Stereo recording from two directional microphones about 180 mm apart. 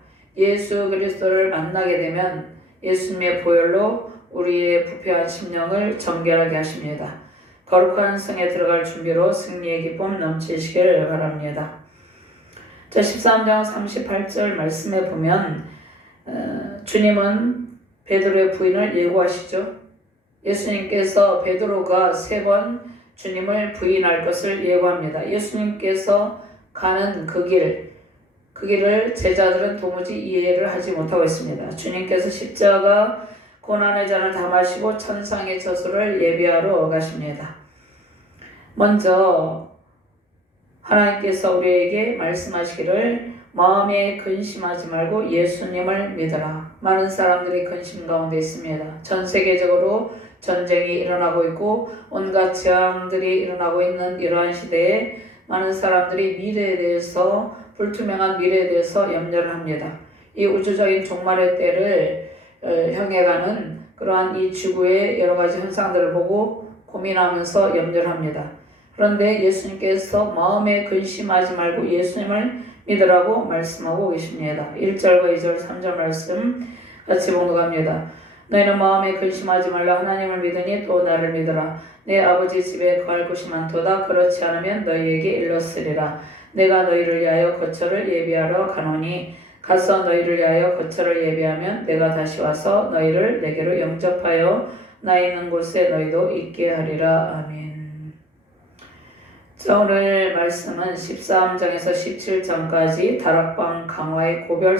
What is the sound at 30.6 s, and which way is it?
Speech, 35° right (ahead or behind).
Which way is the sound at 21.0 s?
35° right (ahead or behind).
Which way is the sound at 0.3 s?
35° right (ahead or behind).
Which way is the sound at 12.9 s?
35° right (ahead or behind).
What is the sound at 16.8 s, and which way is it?
Speech, 35° right (ahead or behind).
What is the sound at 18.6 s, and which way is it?
Speech, 35° right (ahead or behind).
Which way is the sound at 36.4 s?
35° right (ahead or behind).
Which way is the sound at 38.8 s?
35° right (ahead or behind).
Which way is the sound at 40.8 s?
35° right (ahead or behind).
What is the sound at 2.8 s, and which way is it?
Speech, 35° right (ahead or behind).